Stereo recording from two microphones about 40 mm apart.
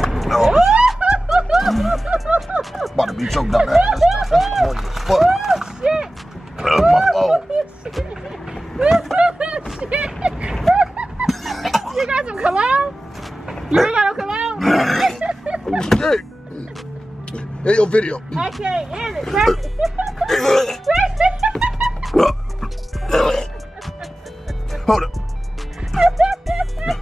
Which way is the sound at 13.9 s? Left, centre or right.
Centre.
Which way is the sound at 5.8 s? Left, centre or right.
Right.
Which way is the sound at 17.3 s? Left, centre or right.
Left.